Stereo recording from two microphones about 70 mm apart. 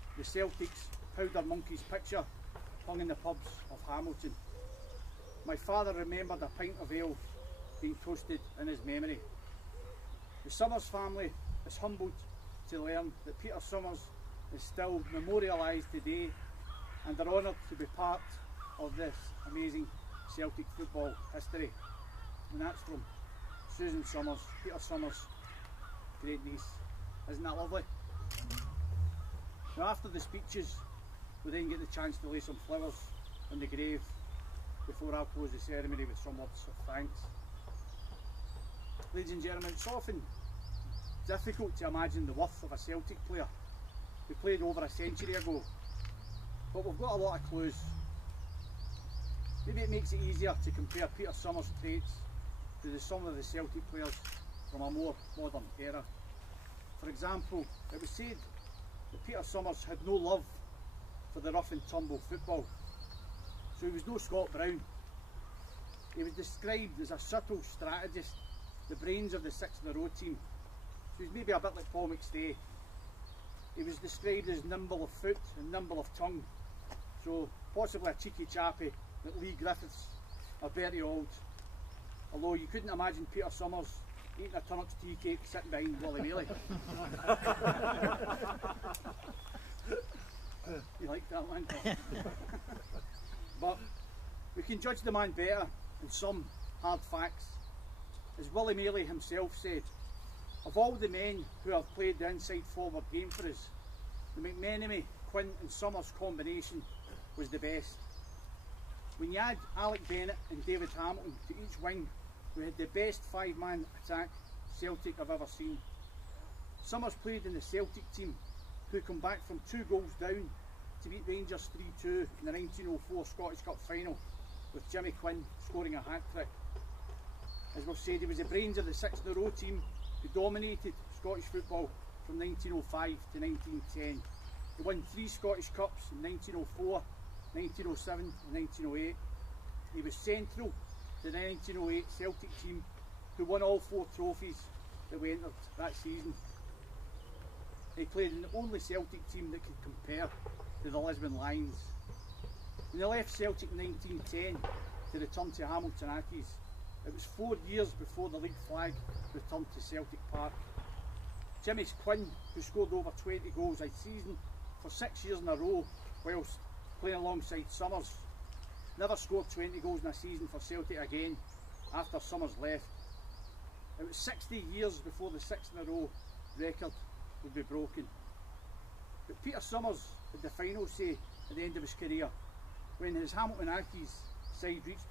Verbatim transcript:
the Celtic's Powder Monkeys picture hung in the pubs of Hamilton. My father remembered a pint of ale being toasted in his memory. The Summers family is humbled to learn that Peter Summers is still memorialised today and are honoured to be part of this amazing Celtic football history. And that's from Susan Summers, Peter Summers' great niece. Isn't that lovely? Now after the speeches, we then get the chance to lay some flowers on the grave before I'll close the ceremony with some words of thanks. Ladies and gentlemen, it's often difficult to imagine the worth of a Celtic player who played over a century ago, but we've got a lot of clues. Maybe it makes it easier to compare Peter Summers' traits to the, some of the Celtic players from a more modern era. For example, it was said that Peter Summers had no love for the rough and tumble football, so he was no Scott Brown. He was described as a subtle strategist, the brains of the six in a row team, so he was maybe a bit like Paul McStay. He was described as nimble of foot and nimble of tongue, so possibly a cheeky chappy like Lee Griffiths or Bertie Auld, although you couldn't imagine Peter Summers eating a Turnips tea cake sitting behind Willie Bailey. You like that one? But we can judge the man better in some hard facts. As Willie Maley himself said, of all the men who have played the inside forward game for us, the McMenemy, Quinn and Summers combination was the best. When you add Alec Bennett and David Hamilton to each wing, we had the best five-man attack Celtic have ever seen. Summers played in the Celtic team, who come back from two goals down to beat Rangers three two in the nineteen oh four Scottish Cup final, with Jimmy Quinn scoring a hat-trick. As we've said, he was the brains of the six in a row team who dominated Scottish football from nineteen oh five to nineteen ten. He won three Scottish Cups in nineteen oh four, nineteen oh seven and nineteen oh eight. He was central to the nineteen oh eight Celtic team who won all four trophies that we entered that season. He played in the only Celtic team that could compare to the Lisbon Lions. When he left Celtic in nineteen ten to return to Hamilton Accies, it was four years before the league flag returned to Celtic Park. Jimmy Quinn, who scored over twenty goals a season for six years in a row whilst playing alongside Summers, never scored twenty goals in a season for Celtic again after Summers left. It was sixty years before the six in a row record would be broken. But Peter Summers had the final say at the end of his career when his Hamilton Accies side reached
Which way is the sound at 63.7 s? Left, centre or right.
Left.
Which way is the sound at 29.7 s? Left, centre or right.
Left.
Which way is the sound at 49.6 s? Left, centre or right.
Left.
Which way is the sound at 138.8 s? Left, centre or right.
Left.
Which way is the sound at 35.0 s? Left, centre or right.
Left.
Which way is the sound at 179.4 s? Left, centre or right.
Left.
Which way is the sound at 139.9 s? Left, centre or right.
Left.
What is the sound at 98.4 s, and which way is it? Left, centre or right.
Speech, left.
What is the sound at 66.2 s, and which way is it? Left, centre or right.
Speech, left.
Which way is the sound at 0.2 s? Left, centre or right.
Left.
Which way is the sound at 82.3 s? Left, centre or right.
Left.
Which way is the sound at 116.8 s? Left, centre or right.
Left.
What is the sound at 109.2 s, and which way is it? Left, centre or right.
Speech, left.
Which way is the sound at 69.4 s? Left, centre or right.
Left.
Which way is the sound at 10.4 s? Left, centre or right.
Left.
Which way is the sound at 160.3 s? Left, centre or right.
Left.